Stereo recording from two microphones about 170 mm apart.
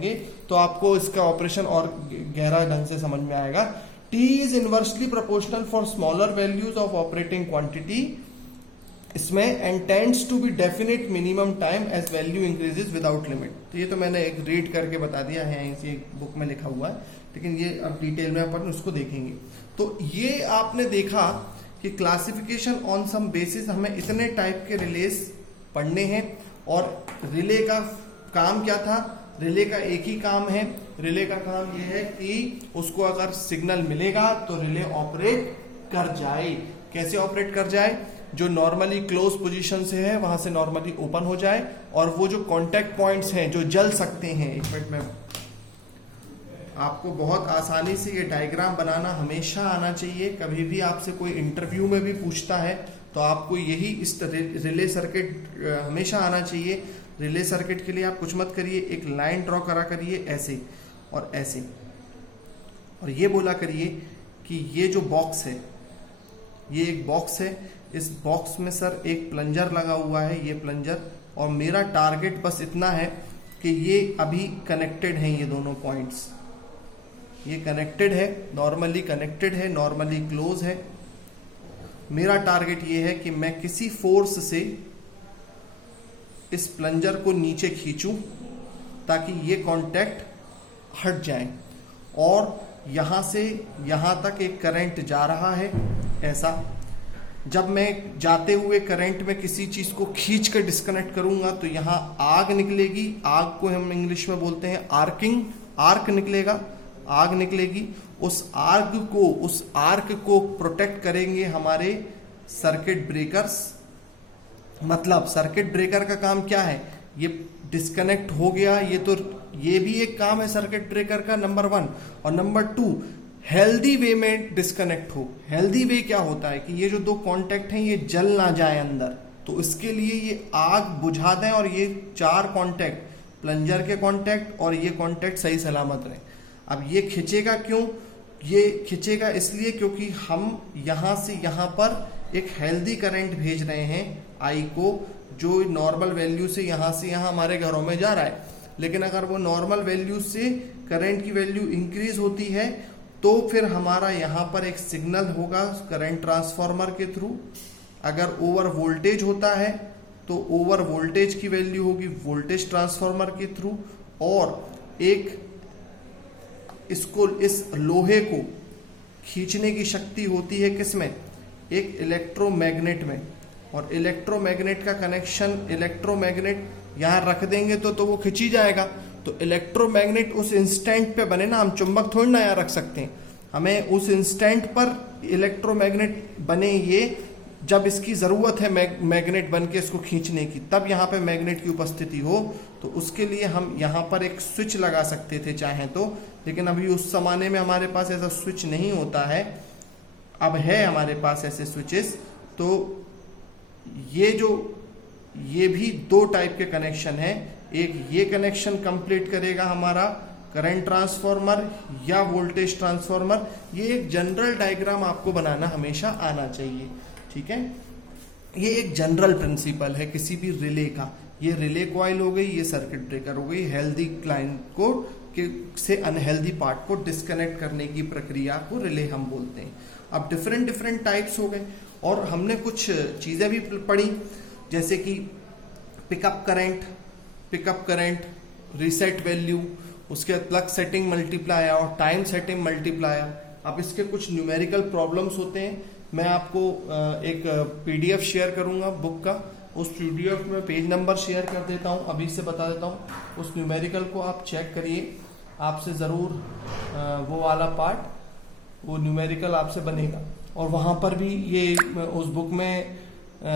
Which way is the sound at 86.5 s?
60° left (ahead or behind).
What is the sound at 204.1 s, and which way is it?
A man's voice, 60° left (ahead or behind).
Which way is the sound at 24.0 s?
55° left (ahead or behind).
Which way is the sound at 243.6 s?
65° left (ahead or behind).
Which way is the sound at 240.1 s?
60° left (ahead or behind).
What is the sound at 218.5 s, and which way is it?
A man's voice, 60° left (ahead or behind).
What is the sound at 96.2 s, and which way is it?
A man's voice, 60° left (ahead or behind).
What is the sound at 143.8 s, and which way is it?
A man's voice, 65° left (ahead or behind).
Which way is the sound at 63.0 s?
60° left (ahead or behind).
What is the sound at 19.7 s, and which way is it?
A man's voice, 55° left (ahead or behind).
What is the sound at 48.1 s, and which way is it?
A man's voice, 60° left (ahead or behind).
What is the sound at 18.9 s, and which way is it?
Speech, 40° left (ahead or behind).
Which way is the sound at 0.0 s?
35° left (ahead or behind).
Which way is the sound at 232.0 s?
50° left (ahead or behind).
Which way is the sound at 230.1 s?
65° left (ahead or behind).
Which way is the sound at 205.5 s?
60° left (ahead or behind).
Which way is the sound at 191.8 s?
60° left (ahead or behind).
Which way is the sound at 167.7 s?
60° left (ahead or behind).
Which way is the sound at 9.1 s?
40° left (ahead or behind).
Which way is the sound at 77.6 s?
60° left (ahead or behind).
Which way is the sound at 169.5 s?
60° left (ahead or behind).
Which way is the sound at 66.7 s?
60° left (ahead or behind).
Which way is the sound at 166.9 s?
65° left (ahead or behind).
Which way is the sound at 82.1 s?
60° left (ahead or behind).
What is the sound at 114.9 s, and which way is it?
A man's voice, 60° left (ahead or behind).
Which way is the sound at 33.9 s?
40° left (ahead or behind).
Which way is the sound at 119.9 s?
55° left (ahead or behind).